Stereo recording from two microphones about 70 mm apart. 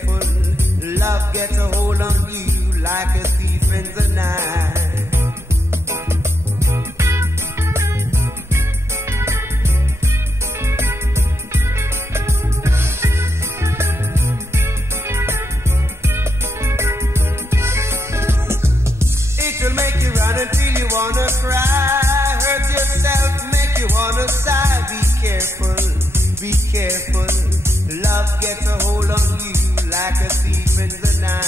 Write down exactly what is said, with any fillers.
Love gets a hold on you like a thief in the night. It'll make you run until you wanna cry, hurt yourself, make you wanna sigh. Be careful, be careful. Love gets a hold on you like a thief in the night.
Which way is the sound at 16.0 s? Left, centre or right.
Right.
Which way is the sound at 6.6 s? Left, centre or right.
Right.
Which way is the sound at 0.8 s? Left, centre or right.
Right.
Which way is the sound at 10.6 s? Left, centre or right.
Right.